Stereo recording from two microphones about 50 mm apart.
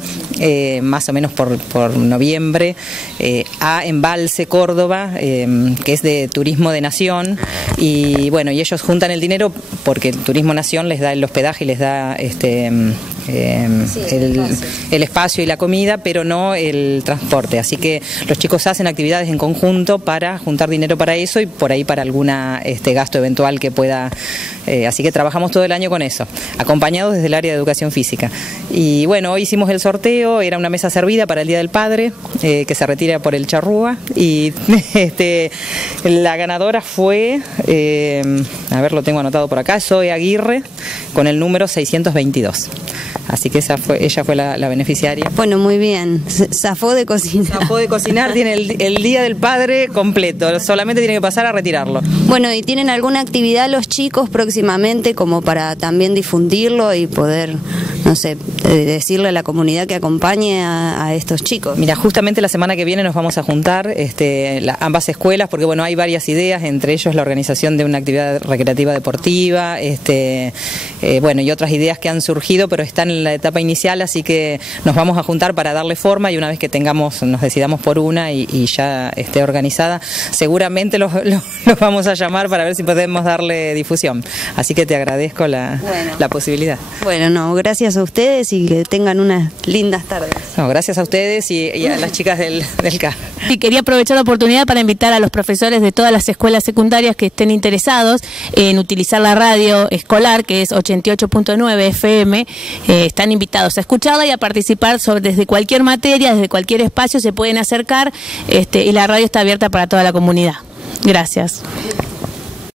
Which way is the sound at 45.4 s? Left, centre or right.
Centre.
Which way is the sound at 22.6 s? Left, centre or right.
Centre.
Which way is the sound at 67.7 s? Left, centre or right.
Centre.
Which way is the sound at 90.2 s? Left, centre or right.
Centre.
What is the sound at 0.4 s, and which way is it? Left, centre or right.
Speech, centre.